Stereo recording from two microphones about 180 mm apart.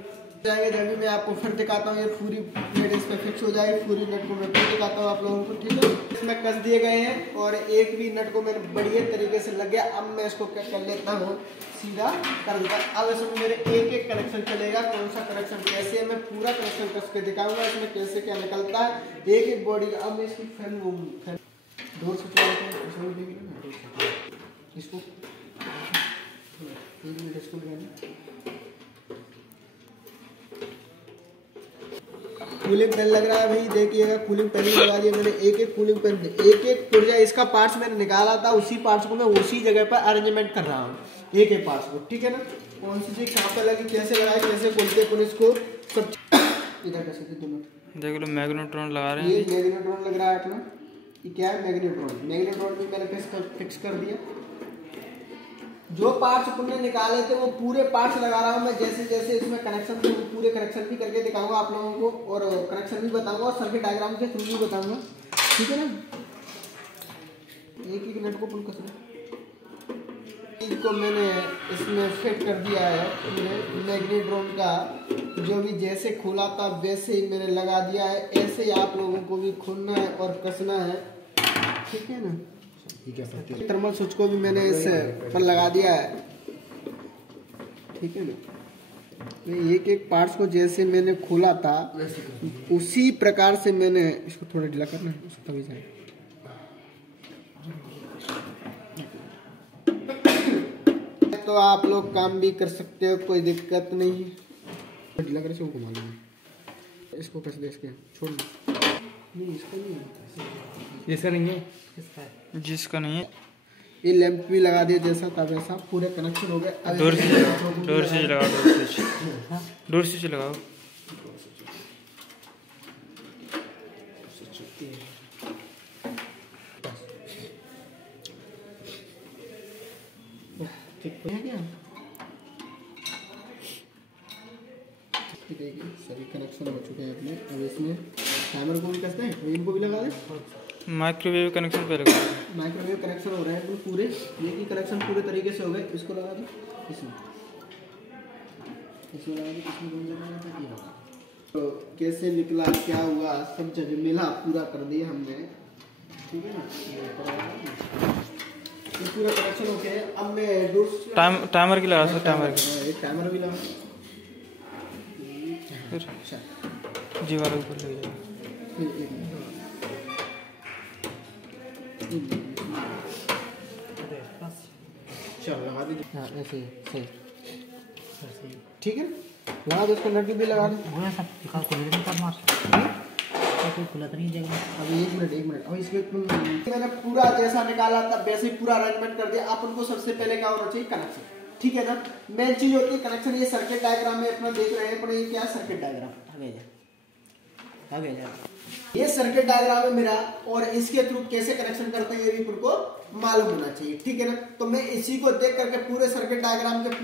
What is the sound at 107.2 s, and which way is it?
Speech, 60° right (ahead or behind).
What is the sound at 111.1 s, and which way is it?
Speech, 50° left (ahead or behind).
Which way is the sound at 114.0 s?
65° right (ahead or behind).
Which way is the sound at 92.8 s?
60° right (ahead or behind).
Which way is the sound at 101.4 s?
40° right (ahead or behind).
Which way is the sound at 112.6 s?
Centre (ahead or behind).